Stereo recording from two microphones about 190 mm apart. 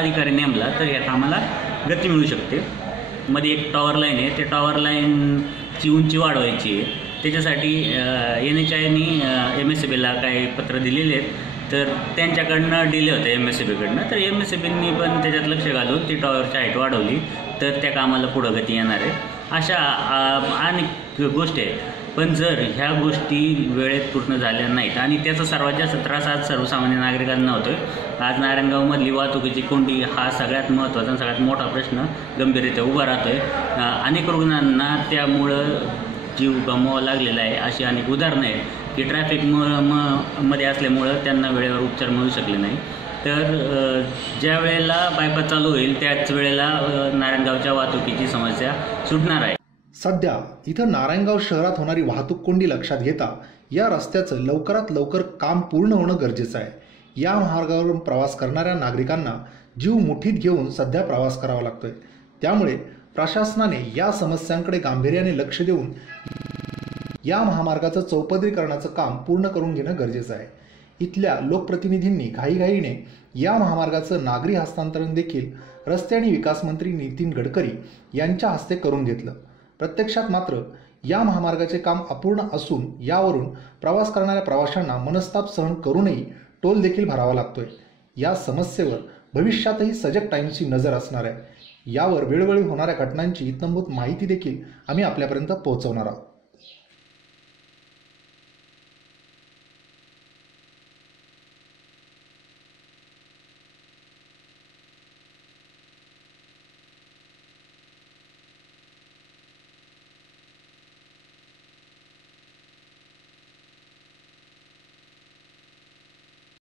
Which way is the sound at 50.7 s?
55° right (ahead or behind).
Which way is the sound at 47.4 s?
10° right (ahead or behind).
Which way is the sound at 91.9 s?
50° right (ahead or behind).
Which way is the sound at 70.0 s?
45° right (ahead or behind).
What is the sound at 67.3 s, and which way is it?
Speech, 50° right (ahead or behind).